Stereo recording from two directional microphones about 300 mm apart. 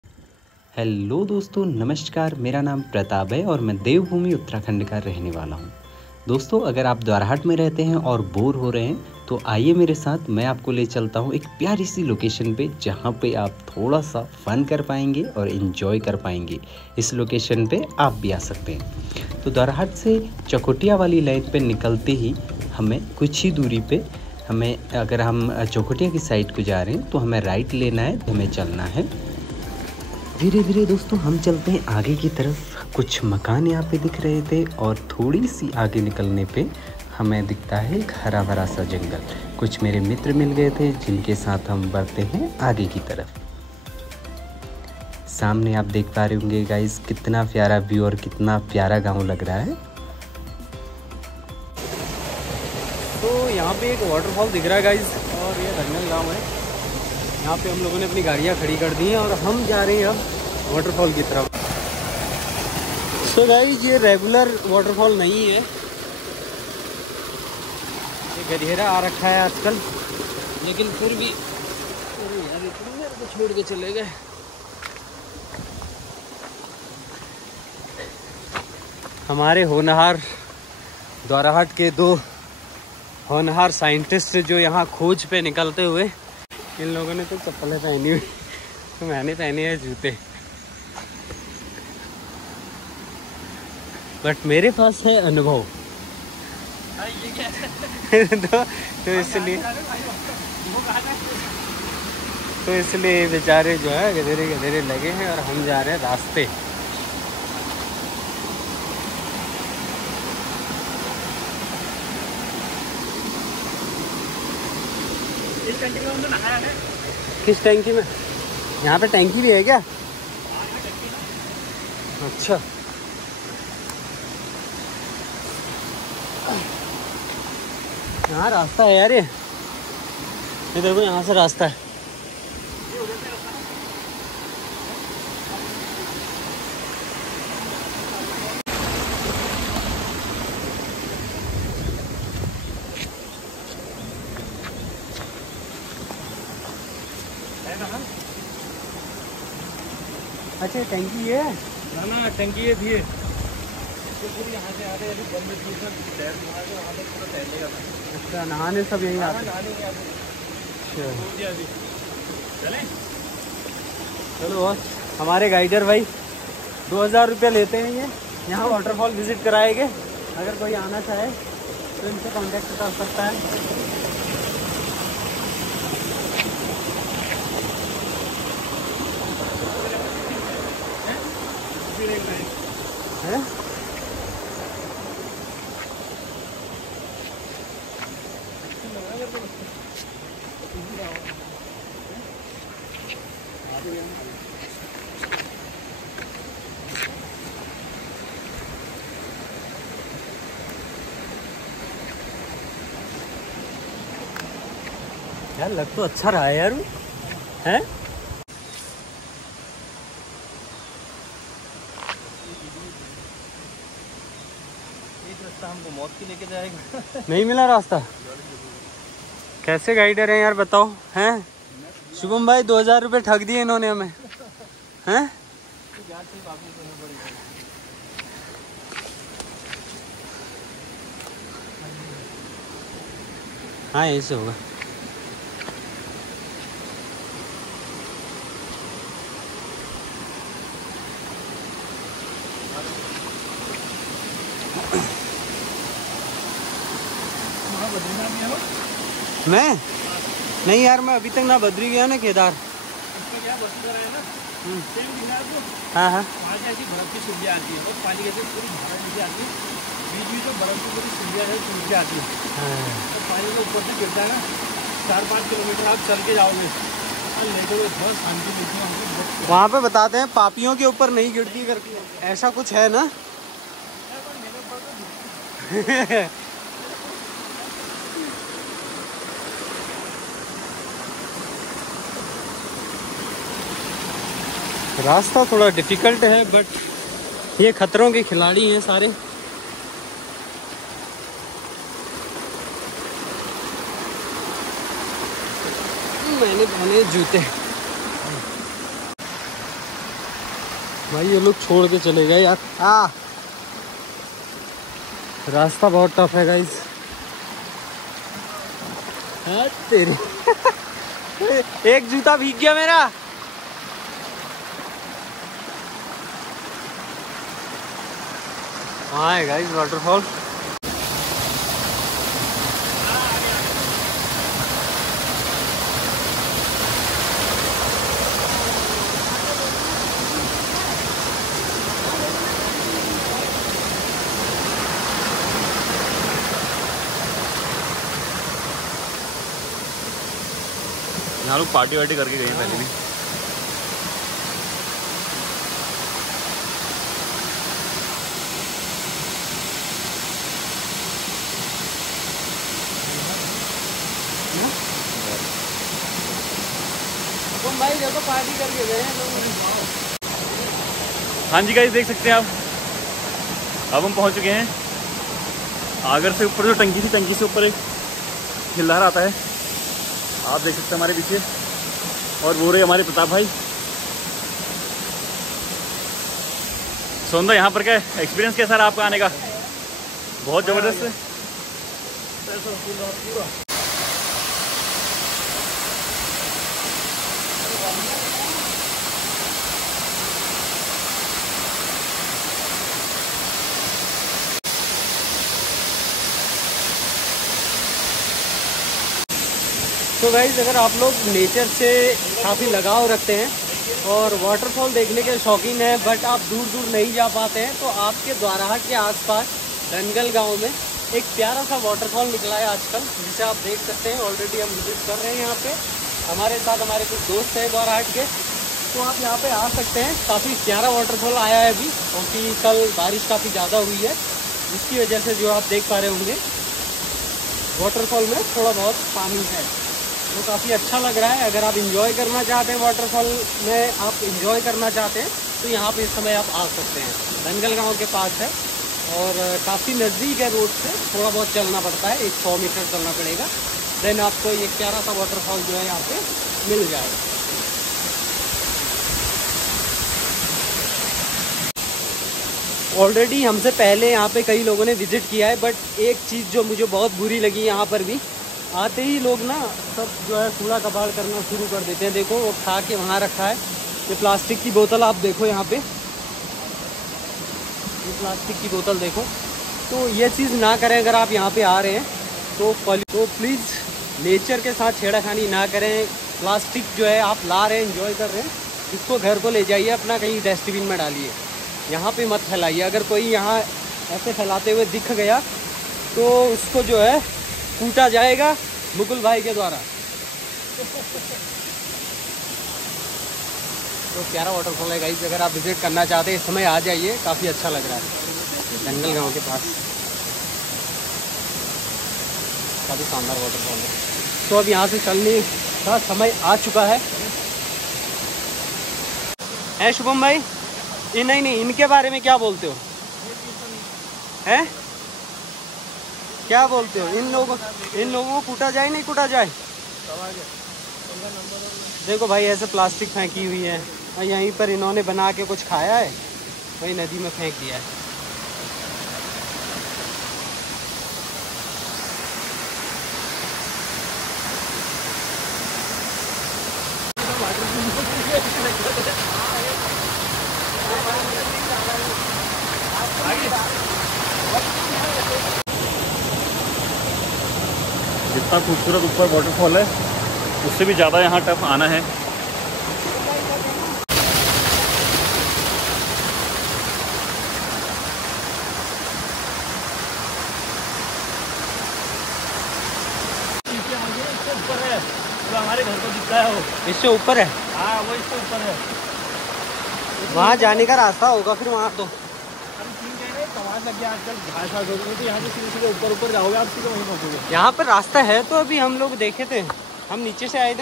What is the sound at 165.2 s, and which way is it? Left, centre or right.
Speech, centre.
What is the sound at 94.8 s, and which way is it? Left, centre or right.
Speech, centre.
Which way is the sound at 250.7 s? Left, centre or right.
Right.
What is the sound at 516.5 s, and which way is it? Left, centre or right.
Speech, centre.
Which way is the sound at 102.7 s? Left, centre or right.
Centre.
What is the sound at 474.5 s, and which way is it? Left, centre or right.
Speech, centre.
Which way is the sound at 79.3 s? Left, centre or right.
Centre.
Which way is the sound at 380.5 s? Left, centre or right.
Centre.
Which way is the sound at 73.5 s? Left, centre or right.
Centre.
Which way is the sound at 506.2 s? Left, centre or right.
Centre.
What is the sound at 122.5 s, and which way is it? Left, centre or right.
Speech, centre.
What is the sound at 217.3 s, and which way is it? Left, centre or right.
Speech, centre.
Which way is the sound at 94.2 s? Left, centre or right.
Centre.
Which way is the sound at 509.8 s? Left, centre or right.
Centre.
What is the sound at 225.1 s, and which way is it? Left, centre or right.
A man's voice, centre.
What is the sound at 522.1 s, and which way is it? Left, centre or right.
Speech, centre.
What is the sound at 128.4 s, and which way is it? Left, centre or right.
Speech, centre.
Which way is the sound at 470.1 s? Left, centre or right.
Centre.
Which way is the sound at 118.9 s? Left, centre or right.
Centre.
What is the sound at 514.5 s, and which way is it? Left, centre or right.
Speech, centre.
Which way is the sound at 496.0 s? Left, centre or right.
Centre.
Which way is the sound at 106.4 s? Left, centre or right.
Centre.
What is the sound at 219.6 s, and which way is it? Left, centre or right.
A man's voice, centre.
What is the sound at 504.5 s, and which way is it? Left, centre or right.
Speech, centre.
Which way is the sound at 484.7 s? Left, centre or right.
Centre.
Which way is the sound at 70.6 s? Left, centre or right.
Centre.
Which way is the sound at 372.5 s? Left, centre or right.
Centre.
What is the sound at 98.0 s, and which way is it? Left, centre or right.
Speech, centre.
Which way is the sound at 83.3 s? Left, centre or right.
Centre.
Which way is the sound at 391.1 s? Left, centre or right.
Centre.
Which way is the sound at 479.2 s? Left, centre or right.
Centre.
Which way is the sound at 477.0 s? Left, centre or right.
Centre.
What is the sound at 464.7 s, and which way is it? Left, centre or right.
Speech, centre.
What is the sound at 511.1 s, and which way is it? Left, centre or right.
Speech, centre.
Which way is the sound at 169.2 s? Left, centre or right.
Centre.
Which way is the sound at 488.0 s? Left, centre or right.
Centre.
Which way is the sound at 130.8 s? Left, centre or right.
Centre.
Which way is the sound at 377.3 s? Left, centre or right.
Centre.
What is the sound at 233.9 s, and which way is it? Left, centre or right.
Speech, centre.